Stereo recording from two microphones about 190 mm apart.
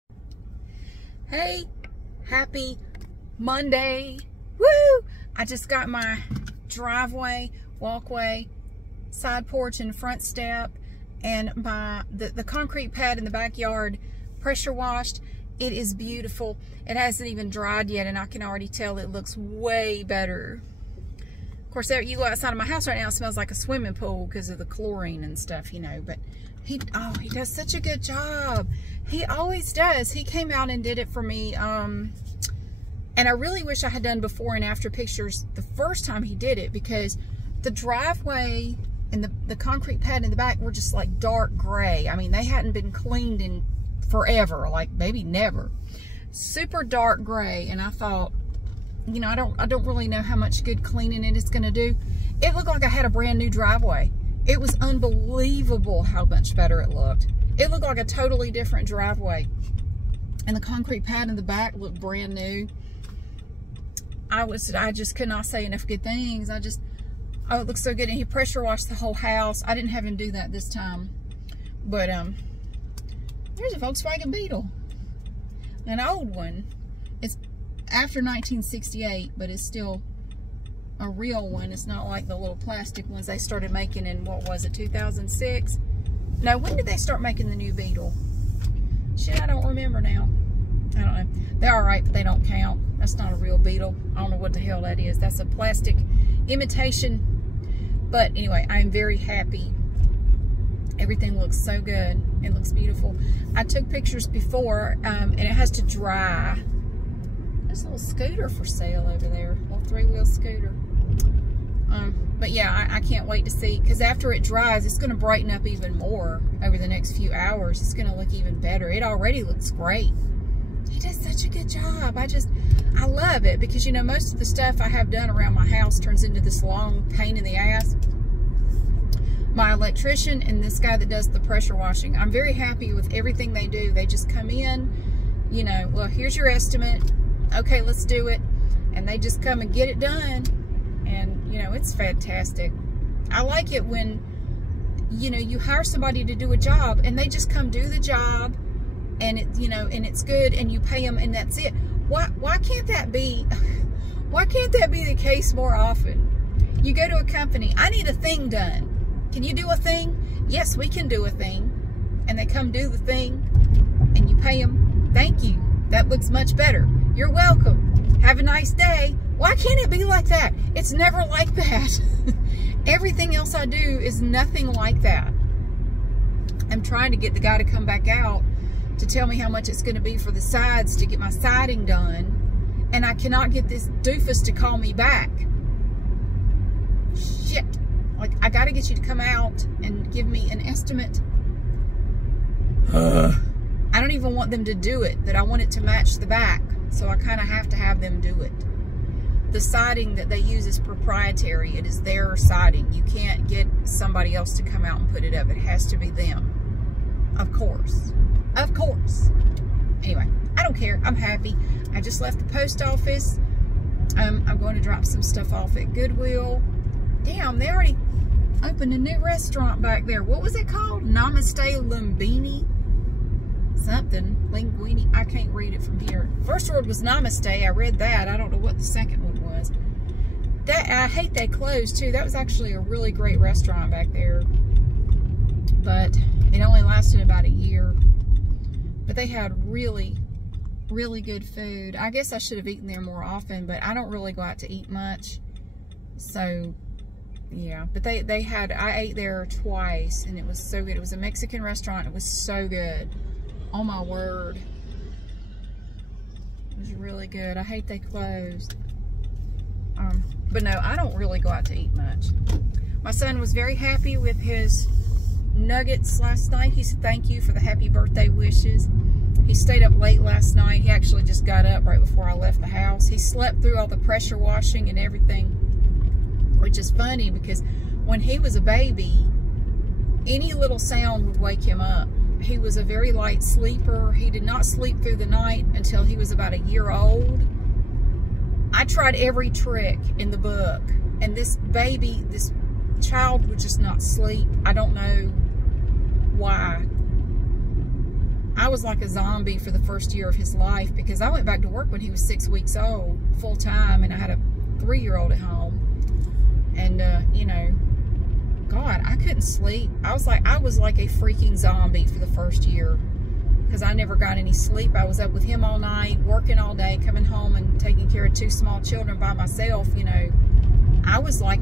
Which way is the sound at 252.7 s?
20° right (ahead or behind).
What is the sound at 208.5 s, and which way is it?
Speech, 15° right (ahead or behind).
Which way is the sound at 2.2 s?
15° right (ahead or behind).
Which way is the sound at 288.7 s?
15° right (ahead or behind).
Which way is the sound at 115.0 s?
15° right (ahead or behind).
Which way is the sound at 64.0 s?
10° right (ahead or behind).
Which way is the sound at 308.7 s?
20° right (ahead or behind).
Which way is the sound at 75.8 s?
15° right (ahead or behind).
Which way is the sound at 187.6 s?
15° right (ahead or behind).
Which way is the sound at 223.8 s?
15° right (ahead or behind).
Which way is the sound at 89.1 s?
15° right (ahead or behind).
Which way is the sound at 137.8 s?
15° right (ahead or behind).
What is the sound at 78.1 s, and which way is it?
Speech, 20° right (ahead or behind).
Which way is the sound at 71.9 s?
15° right (ahead or behind).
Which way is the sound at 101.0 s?
15° right (ahead or behind).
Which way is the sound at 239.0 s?
15° right (ahead or behind).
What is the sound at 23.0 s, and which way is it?
Speech, 10° right (ahead or behind).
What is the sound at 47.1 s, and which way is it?
A woman's voice, 20° right (ahead or behind).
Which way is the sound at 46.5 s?
5° right (ahead or behind).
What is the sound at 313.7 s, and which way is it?
Speech, 15° right (ahead or behind).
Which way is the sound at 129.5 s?
15° right (ahead or behind).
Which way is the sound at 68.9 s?
15° right (ahead or behind).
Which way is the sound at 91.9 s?
15° right (ahead or behind).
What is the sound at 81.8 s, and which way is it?
Speech, 15° right (ahead or behind).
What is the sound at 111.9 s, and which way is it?
Speech, 15° right (ahead or behind).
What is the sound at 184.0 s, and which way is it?
A woman's voice, 20° right (ahead or behind).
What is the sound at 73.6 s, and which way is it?
Speech, 15° right (ahead or behind).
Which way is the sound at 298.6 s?
20° right (ahead or behind).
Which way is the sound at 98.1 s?
15° right (ahead or behind).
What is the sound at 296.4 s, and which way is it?
Speech, 15° right (ahead or behind).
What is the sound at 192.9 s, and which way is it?
A woman's voice, 15° right (ahead or behind).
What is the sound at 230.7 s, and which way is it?
A woman's voice, 15° right (ahead or behind).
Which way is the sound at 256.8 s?
15° right (ahead or behind).